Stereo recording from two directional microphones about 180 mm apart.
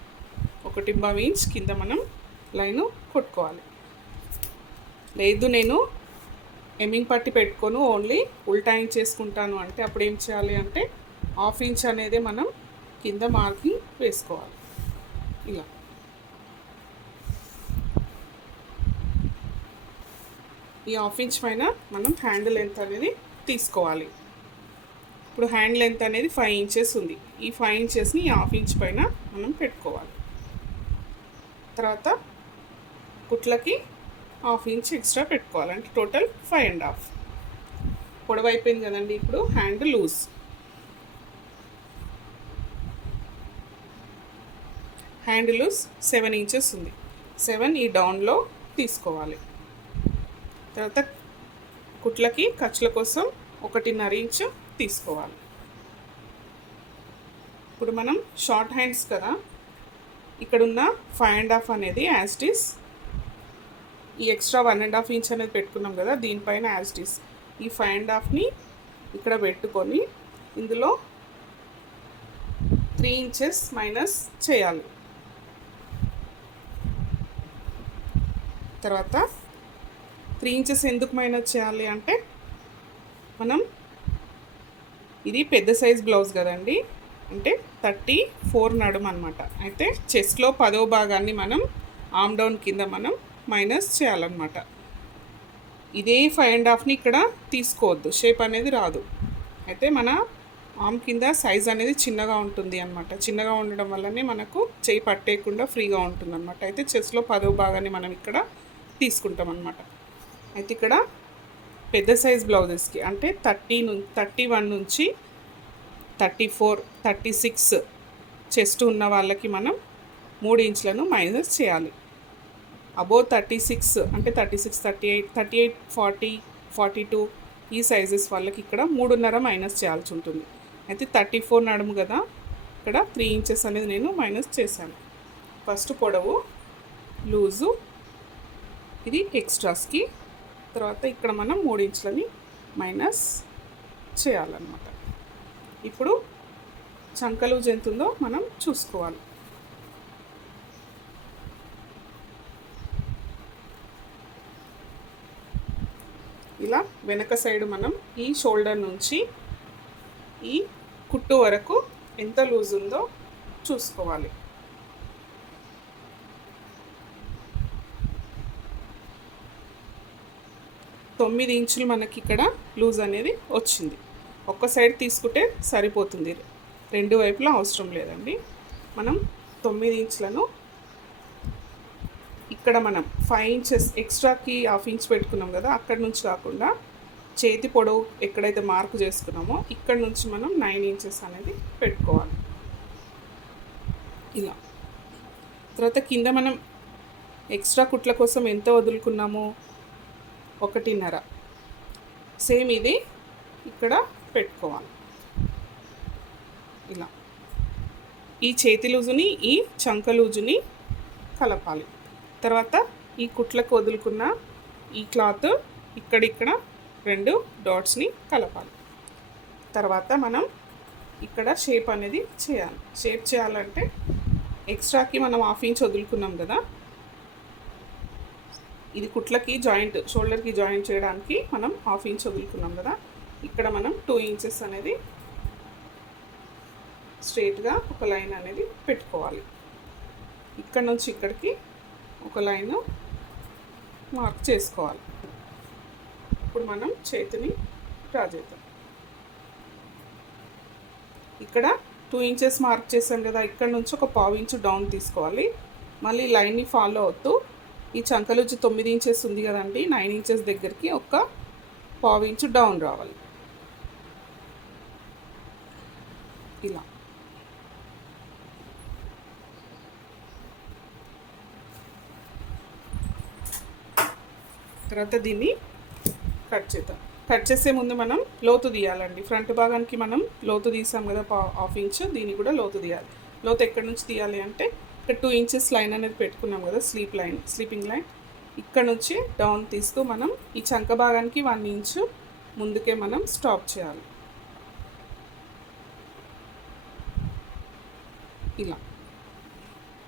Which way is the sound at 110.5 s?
40° right (ahead or behind).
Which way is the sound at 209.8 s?
35° right (ahead or behind).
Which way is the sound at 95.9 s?
50° right (ahead or behind).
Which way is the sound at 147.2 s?
40° right (ahead or behind).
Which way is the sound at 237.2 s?
35° right (ahead or behind).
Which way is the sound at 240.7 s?
35° right (ahead or behind).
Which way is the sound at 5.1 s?
45° right (ahead or behind).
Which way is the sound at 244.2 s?
35° right (ahead or behind).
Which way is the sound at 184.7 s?
40° right (ahead or behind).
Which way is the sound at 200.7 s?
30° right (ahead or behind).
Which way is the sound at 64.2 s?
30° right (ahead or behind).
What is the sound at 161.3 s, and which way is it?
A woman's voice, 35° right (ahead or behind).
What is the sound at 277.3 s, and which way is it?
A woman's voice, 35° right (ahead or behind).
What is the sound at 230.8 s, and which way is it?
Speech, 40° right (ahead or behind).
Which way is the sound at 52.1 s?
30° right (ahead or behind).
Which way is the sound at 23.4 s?
35° right (ahead or behind).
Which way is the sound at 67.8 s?
40° right (ahead or behind).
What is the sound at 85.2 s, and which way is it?
A woman's voice, 45° right (ahead or behind).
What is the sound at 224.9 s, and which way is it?
A woman's voice, 45° right (ahead or behind).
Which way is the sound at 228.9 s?
40° right (ahead or behind).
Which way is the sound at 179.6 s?
35° right (ahead or behind).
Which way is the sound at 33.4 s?
40° right (ahead or behind).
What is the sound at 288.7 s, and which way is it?
A woman's voice, 40° right (ahead or behind).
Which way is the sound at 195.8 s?
40° right (ahead or behind).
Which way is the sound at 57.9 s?
40° right (ahead or behind).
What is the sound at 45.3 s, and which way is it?
A woman's voice, 45° right (ahead or behind).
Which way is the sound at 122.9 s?
35° right (ahead or behind).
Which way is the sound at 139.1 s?
40° right (ahead or behind).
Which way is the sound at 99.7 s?
50° right (ahead or behind).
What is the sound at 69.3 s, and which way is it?
A woman's voice, 25° right (ahead or behind).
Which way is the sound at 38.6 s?
35° right (ahead or behind).